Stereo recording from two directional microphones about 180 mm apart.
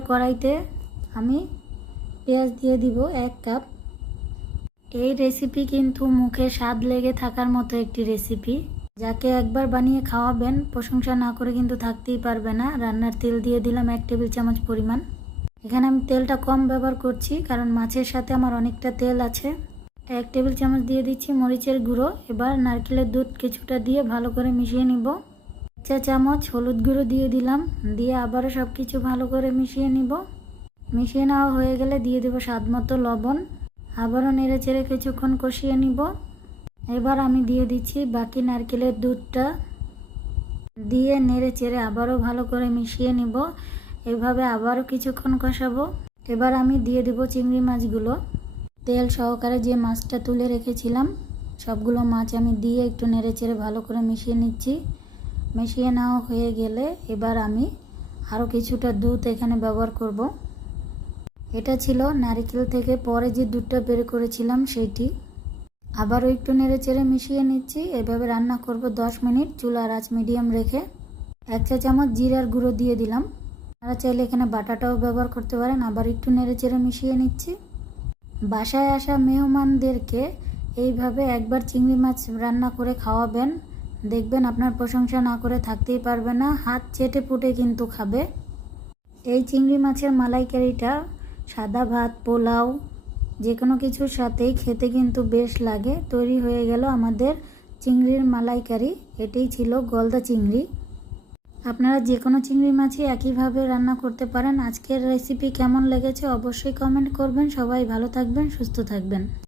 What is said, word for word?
কড়াইতে আমি পেঁয়াজ দিয়ে দিব এক কাপ। এই রেসিপি কিন্তু মুখে স্বাদ লেগে থাকার মতো একটি রেসিপি, যাকে একবার বানিয়ে খাওয়াবেন প্রশংসা না করে কিন্তু থাকতেই পারবে না। রান্নার তেল দিয়ে দিলাম এক টেবিল চামচ পরিমাণ। এখানে আমি তেলটা কম ব্যবহার করছি কারণ মাছের সাথে আমার অনেকটা তেল আছে। এক টেবিল চামচ দিয়ে দিচ্ছি মরিচের গুঁড়ো। এবার নারকেলের দুধ কিছুটা দিয়ে ভালো করে মিশিয়ে নিব। এক চা চামচ হলুদ গুঁড়ো দিয়ে দিলাম, দিয়ে আবারও সব কিছু ভালো করে মিশিয়ে নিব। মিশিয়ে নেওয়া হয়ে গেলে দিয়ে দেব স্বাদ মতো লবণ। আবারও নেড়ে চেড়ে কিছুক্ষণ কষিয়ে নিব। এবার আমি দিয়ে দিচ্ছি বাকি নারকেলের দুধটা, দিয়ে নেড়ে চেড়ে আবারও ভালো করে মিশিয়ে নিব। এভাবে আবারও কিছুক্ষণ কষাবো। এবার আমি দিয়ে দেব চিংড়ি মাছগুলো। তেল সহকারে যে মাছটা তুলে রেখেছিলাম সবগুলো মাছ আমি দিয়ে একটু নেড়ে চেড়ে ভালো করে মিশিয়ে নিচ্ছি। মিশিয়ে নেওয়া হয়ে গেলে এবার আমি আরও কিছুটা দুধ এখানে ব্যবহার করব। এটা ছিল নারকেল থেকে পরে যে দুধটা বের করেছিলাম সেইটি। আবারও একটু নেড়ে চেড়ে মিশিয়ে নিচ্ছি। এভাবে রান্না করব দশ মিনিট চুলার আঁচ মিডিয়াম রেখে। এক চা চামচ জিরার গুঁড়ো দিয়ে দিলাম। আপনারা চাইলে এখানে বাটাটাও ব্যবহার করতে পারেন। আবার একটু নেড়ে চেড়ে মিশিয়ে নিচ্ছি। বাসায় আসা মেহমানদেরকে এইভাবে একবার চিংড়ি মাছ রান্না করে খাওয়াবেন, দেখবেন আপনার প্রশংসা না করে থাকতেই পারবে না, হাত চেটে পুটে কিন্তু খাবে। এই চিংড়ি মাছের মালাইকারিটা সাদা ভাত, পোলাও যে কোনো কিছুর সাথেই খেতে কিন্তু বেশ লাগে। তৈরি হয়ে গেল আমাদের চিংড়ির মালাইকারি। এটাই ছিল গলদা চিংড়ি। আপনারা যে কোনো চিংড়ি মাছই একইভাবে রান্না করতে পারেন। আজকের রেসিপি কেমন লেগেছে অবশ্যই কমেন্ট করবেন। সবাই ভালো থাকবেন, সুস্থ থাকবেন।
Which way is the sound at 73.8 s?
20° right (ahead or behind).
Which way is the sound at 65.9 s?
15° right (ahead or behind).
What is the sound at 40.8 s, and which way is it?
Speech, 15° right (ahead or behind).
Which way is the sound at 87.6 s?
20° right (ahead or behind).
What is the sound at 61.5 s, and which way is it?
Speech, 20° right (ahead or behind).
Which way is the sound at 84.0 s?
20° right (ahead or behind).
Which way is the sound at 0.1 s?
10° right (ahead or behind).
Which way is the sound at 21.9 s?
10° right (ahead or behind).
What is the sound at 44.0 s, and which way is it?
A woman's voice, 10° right (ahead or behind).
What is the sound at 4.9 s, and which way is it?
A woman's voice, 10° right (ahead or behind).